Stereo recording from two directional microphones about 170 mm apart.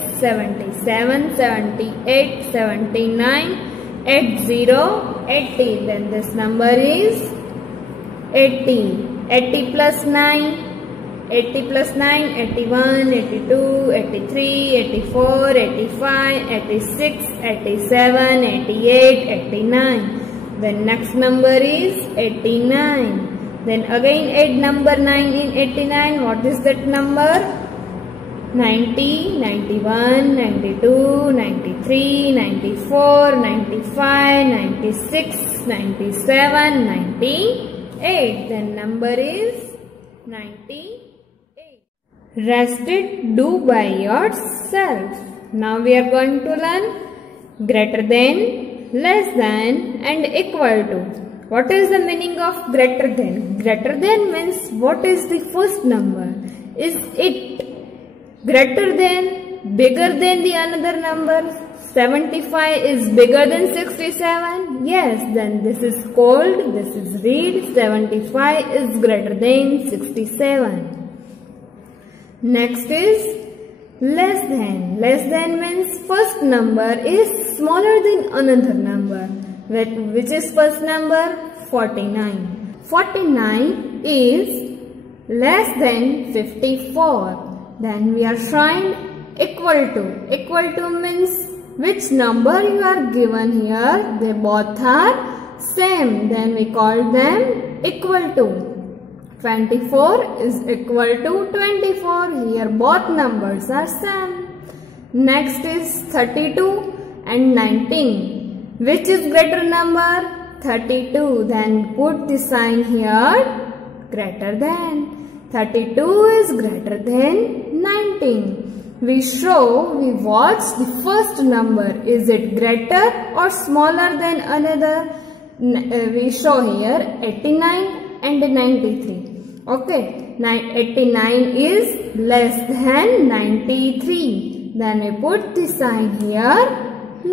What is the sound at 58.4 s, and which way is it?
A woman's voice, 10° right (ahead or behind).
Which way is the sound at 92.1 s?
20° right (ahead or behind).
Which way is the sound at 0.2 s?
10° right (ahead or behind).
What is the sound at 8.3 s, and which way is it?
A woman's voice, 15° right (ahead or behind).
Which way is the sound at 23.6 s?
15° right (ahead or behind).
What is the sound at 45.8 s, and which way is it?
A woman's voice, 5° right (ahead or behind).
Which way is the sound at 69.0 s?
10° right (ahead or behind).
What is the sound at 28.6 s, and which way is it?
A woman's voice, 15° right (ahead or behind).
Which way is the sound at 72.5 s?
15° right (ahead or behind).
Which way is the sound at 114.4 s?
15° right (ahead or behind).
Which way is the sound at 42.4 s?
5° right (ahead or behind).